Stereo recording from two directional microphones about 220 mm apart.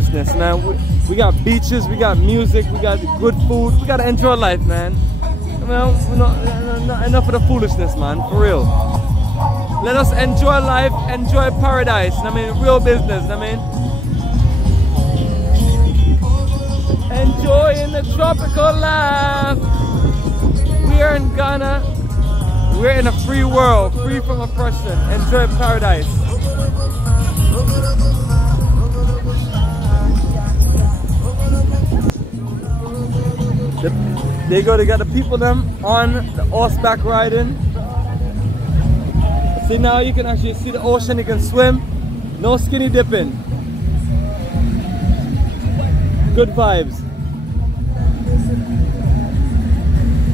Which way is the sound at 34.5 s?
10° right (ahead or behind).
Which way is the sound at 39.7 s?
25° right (ahead or behind).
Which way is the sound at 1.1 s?
20° right (ahead or behind).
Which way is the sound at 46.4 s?
20° right (ahead or behind).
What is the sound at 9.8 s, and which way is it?
Speech, centre (ahead or behind).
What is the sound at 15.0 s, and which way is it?
Music, 35° right (ahead or behind).